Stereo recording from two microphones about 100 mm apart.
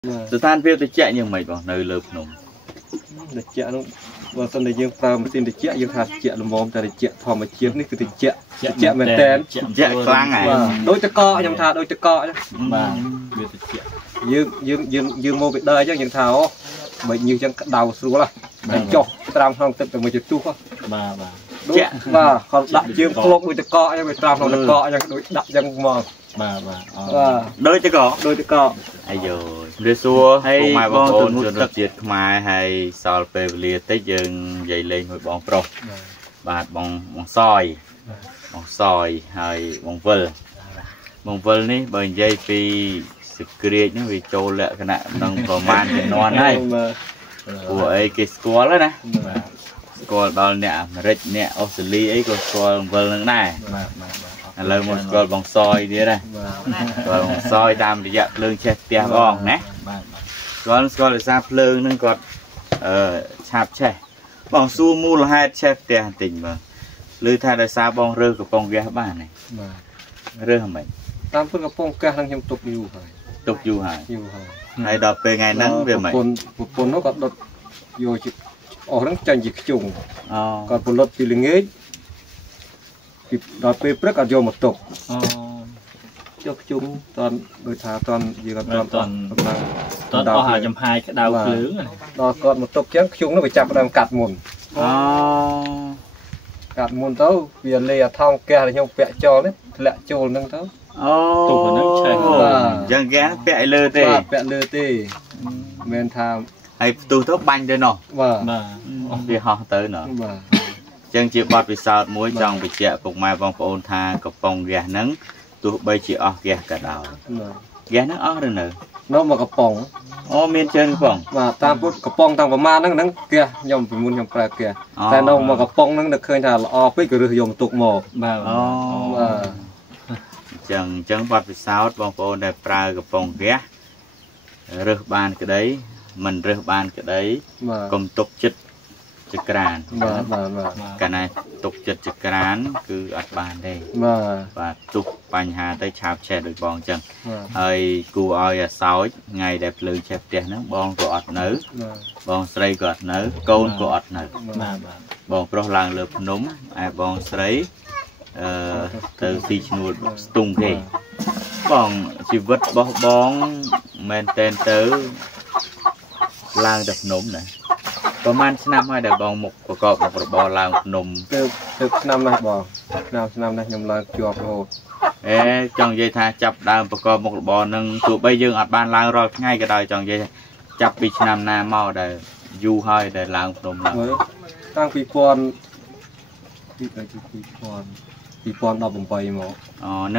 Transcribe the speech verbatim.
สถานเพื่อจะแจ้ยังไงก่อนในเลิฟนมจะแจ้นุ่มว่าส่วนใหญ่ยังปลาไม่ติดจะแจ้ยังทานแจ้ลมอมแต่จะแจ้ทอมมาเชียบนี่คือจะแจ้แจ้เหมือนแตนแจ้กลางไงโดยตะกอยังทานโดยตะกอนะมาเพื่อจะแจ้ยืมยืมยืมยืมโมบิดได้ยังยังเท้าแบบยืมยังดาวสู้ละจบตามทางตึกแต่ไม่จุดตู้ก็มามาแจ้มาเขาดักยืมโคลกโดยตะกอยังไปตามทางตะกอยังโดยดักยังมองมามาโดยตะกอโดยตะกอไอ้โย่เรือซัวให้บองตุนมุดตะเกียบมาให้สาวเปเรียได้ยังใหญ่เลยหัวบองโปรบาดบองบองซอยบองซอยให้บองเวลบองเวลนี่บางใหญ่ปีสิบเกลียนี่วิโจเละขนาดนั่งประมาณจะนอนได้หัวไอ้กิสกัวแล้วนะสกัวตอนเนี่ยเร็ดเนี่ยออสเตรเลียไอ้ก็สกัวเวลนั่งได้เลยหมดสกัวบองซอยดีเลยบองซอยตามระยะเพลิงเช็ดเตียบองนะก่อนสกัวเลยซาเพลิงนั่งกอดเอ่อชาบแช่บองซูมูลให้เช็ดเตียติ่งมาหรือถ้าได้ซาบองเรือกับปองแก่บ้านนี่เรือทำไมตามเพื่อนกับปองแก่ทั้งยังตกอยู่ตกอยู่หายให้ดอกเป็นไงนั่งเรื่องใหม่ปุ่นปุ่นnóก็ดอกโยจิออกทั้งจันจิกจุงก่อนปุ่นรถปีลึงเงี้ยดอกเป็นเปลือกโยมาตกยกจุงตอนโดยทาตอนยืนตอนตอนตอนเอาหาจำพายดาวเหลืองดอกก่อนมาตกเจ้าจุงnóไปจับดำกัดมุนกัดมุนเต้าเวียนเลยทองแก่เลยยังแปะจอเนี่ยแหละโจนั่งเต้าตัวคนนั้นใช่ยังแกแปะเลือตีแปะเลือตีเมนทามไอ้ตัวทบบันเดินเนาะว่าดีฮอเตอร์เนาะยังจีบอดไปสาวมวยจังไปเจาะปกไม้บางโอนทากับปองแกนั้นตัวใบจีออกแกกระดาวแกนั้นออกเลยเนอะน้องมากระป๋องอ๋อเมียนเชิญกระป๋องว่าตามพุทธกระป๋องทางประมาณนั้นนั่งแกยอมเป็นมุนยอมแปลแกแต่น้องมากระป๋องนั่งเด็กเคยทานออกไปก็เรือยอมตกหมอกบ้าว่าจังจังบอดไปสาวบางโอนได้ปลากระป๋องแกเรือบานก็ได้มันเรือบานก็ได้กลมตกจิตจักรานกันไอ้ตกจิตจักรานคืออัดบานได้và tụcปัญหาได้ชาบแช่โดยบองจังไอ้กูเอาอย่าสาวไงได้เปลือยแช่เตี้ยนะบองก็อัดเนื้อบองใส่ก็อัดเนื้อโกนก็อัดเนื้อบองเพราะลางเลือบนุ่มไอ้บองใส่เตอร์ซีชนูดตุงเกบองชีวิตบองบองเมนเทนเตอร์ลางดับนุ่มนะประมาณสนามให้ได้บองหมกประกอบกับระบอลางนมเติบเติบสนามนะบองสนามสนามนะยมลางจวบโหดเอ๊ะจังยัยทาจับดาวประกอบหมกระบอหนึ่งตัวใบยืงอัดบานลางรอง่ายก็ได้จังยัยจับปีสนามนาเมาได้ยูให้ได้ลางนมลางตั้งปีปอนปีอะไรปีปอนปีปอนดอกบุ๋มไปหมดอ๋อ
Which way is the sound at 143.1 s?
15° right (ahead or behind).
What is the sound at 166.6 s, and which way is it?
Speech, 30° right (ahead or behind).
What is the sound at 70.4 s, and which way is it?
Speech, 20° right (ahead or behind).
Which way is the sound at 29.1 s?
20° right (ahead or behind).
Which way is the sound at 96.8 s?
5° left (ahead or behind).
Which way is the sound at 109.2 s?
25° right (ahead or behind).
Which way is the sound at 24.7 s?
10° left (ahead or behind).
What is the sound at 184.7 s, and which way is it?
Speech, 15° left (ahead or behind).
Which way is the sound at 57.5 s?
25° right (ahead or behind).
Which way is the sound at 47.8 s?
25° right (ahead or behind).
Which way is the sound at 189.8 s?
15° right (ahead or behind).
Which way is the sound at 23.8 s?
5° left (ahead or behind).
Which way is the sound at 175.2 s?
15° right (ahead or behind).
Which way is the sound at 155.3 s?
10° right (ahead or behind).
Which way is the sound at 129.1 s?
Centre (ahead or behind).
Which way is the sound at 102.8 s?
30° right (ahead or behind).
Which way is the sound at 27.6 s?
25° right (ahead or behind).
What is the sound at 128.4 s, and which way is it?
Music, 20° right (ahead or behind).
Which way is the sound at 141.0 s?
15° right (ahead or behind).